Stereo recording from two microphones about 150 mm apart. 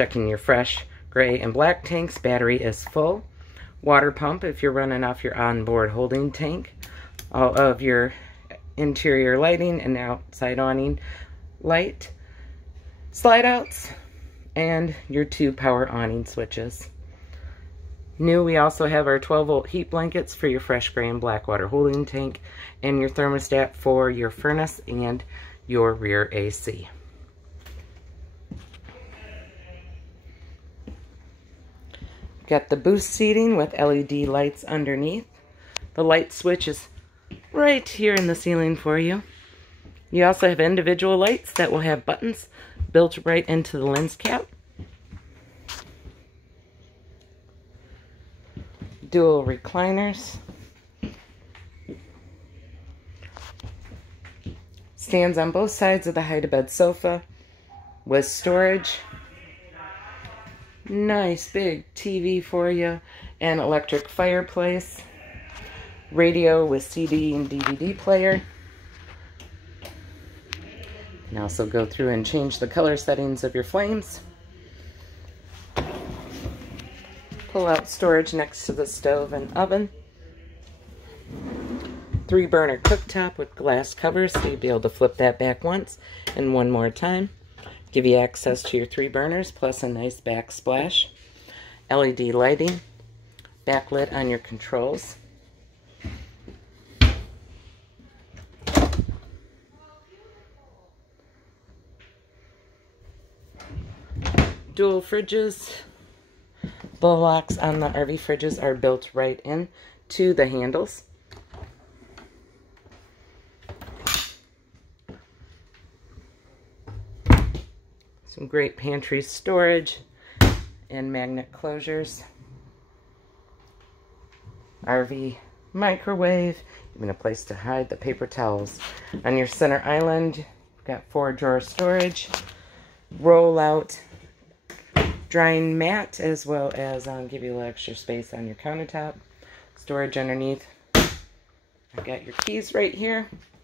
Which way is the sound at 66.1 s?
10° left (ahead or behind).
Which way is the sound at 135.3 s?
20° right (ahead or behind).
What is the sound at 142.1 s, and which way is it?
Speech, 15° left (ahead or behind).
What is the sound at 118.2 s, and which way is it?
Speech, 10° left (ahead or behind).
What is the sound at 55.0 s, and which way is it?
Speech, 15° left (ahead or behind).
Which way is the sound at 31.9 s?
25° left (ahead or behind).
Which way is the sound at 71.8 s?
20° right (ahead or behind).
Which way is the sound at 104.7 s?
30° left (ahead or behind).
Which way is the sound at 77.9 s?
20° left (ahead or behind).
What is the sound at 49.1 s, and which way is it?
Speech, 25° left (ahead or behind).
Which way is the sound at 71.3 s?
20° right (ahead or behind).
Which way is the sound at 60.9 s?
15° left (ahead or behind).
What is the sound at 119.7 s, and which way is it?
Speech, 20° left (ahead or behind).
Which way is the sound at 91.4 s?
30° left (ahead or behind).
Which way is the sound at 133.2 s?
15° right (ahead or behind).